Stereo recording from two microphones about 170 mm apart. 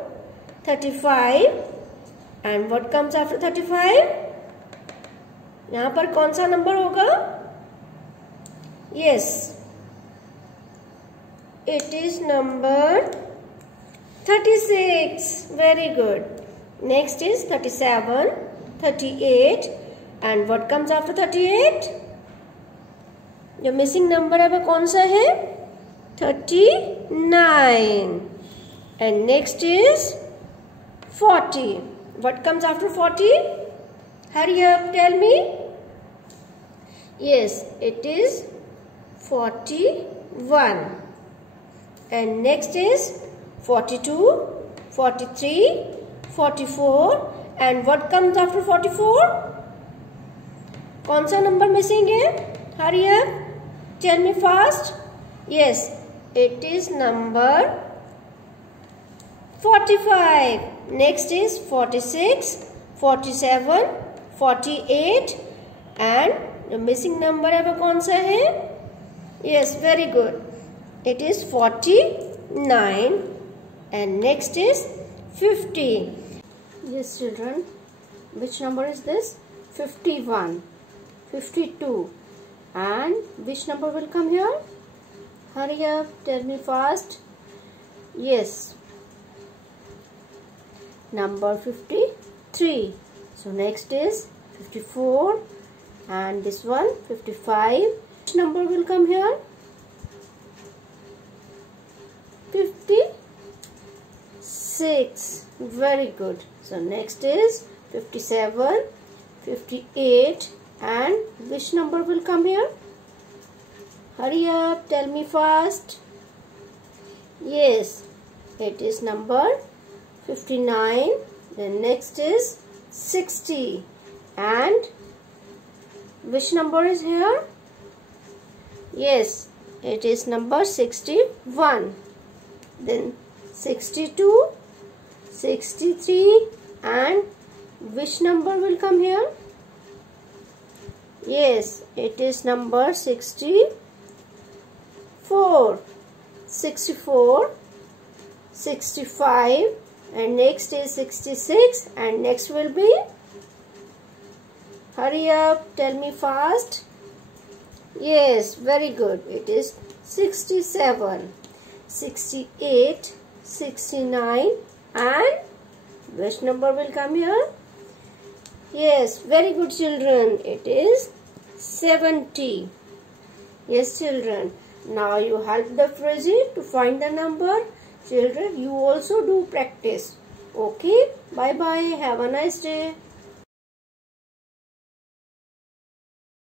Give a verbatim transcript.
thirty-five. And what comes after thirty-five? यहाँ पर कौन सा नंबर होगा? Yes, it is number thirty-six. Very good. Next is thirty-seven, thirty-eight. And what comes after thirty-eight? जो missing number है वह कौन सा है? thirty-nine. And next is forty. What comes after forty? Hurry up, tell me. Yes, it is forty-one. And next is forty-two, forty-three, forty-four. And what comes after forty-four? कौन सा number missing है? Hurry up, tell me fast. Yes, it is number forty-five. Next is forty-six, forty-seven, forty-eight. And the missing number है वो कौन सा है? Yes, very good. It is forty-nine. And next is fifty. Yes, children. Which number is this? fifty-one, fifty-two. And which number will come here? Hurry up, tell me fast. Yes, number fifty-three. So next is fifty-four. And this one fifty-five. Which number will come here? fifty-six. Very good. So next is fifty-seven, fifty-eight. And which number will come here? Hurry up, tell me fast. Yes, it is number fifty-nine. Then next is sixty. And which number is here? Yes, it is number sixty-one. Then sixty-two, sixty-three. And which number will come here? Yes, it is number sixty-four. sixty-four, sixty-five. And next is sixty-six. And next will be? Hurry up, tell me fast. Yes, very good. It is sixty-seven, sixty-eight, sixty-nine. And which number will come here? Yes, very good, children. It is seventy. Yes, children. Now you help the Frizzy to find the number. Children, you also do practice. Okay, bye bye. Have a nice day.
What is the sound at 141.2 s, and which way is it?
A woman's voice, 15° right (ahead or behind).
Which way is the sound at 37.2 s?
60° left (ahead or behind).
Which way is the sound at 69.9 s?
50° left (ahead or behind).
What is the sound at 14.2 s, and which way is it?
A woman's voice, 50° left (ahead or behind).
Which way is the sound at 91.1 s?
15° right (ahead or behind).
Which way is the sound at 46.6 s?
45° left (ahead or behind).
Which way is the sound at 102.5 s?
20° right (ahead or behind).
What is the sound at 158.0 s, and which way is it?
A woman's voice, 20° right (ahead or behind).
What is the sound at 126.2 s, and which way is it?
Speech, 15° right (ahead or behind).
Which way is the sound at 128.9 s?
10° right (ahead or behind).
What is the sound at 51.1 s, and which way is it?
A woman's voice, 45° left (ahead or behind).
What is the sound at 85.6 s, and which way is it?
A woman's voice, 15° right (ahead or behind).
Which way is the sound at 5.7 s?
45° left (ahead or behind).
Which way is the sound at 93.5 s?
15° right (ahead or behind).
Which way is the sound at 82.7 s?
15° right (ahead or behind).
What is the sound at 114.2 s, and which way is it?
Child singing, 20° right (ahead or behind).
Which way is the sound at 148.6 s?
20° right (ahead or behind).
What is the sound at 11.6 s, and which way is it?
A woman's voice, 55° left (ahead or behind).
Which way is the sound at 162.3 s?
15° right (ahead or behind).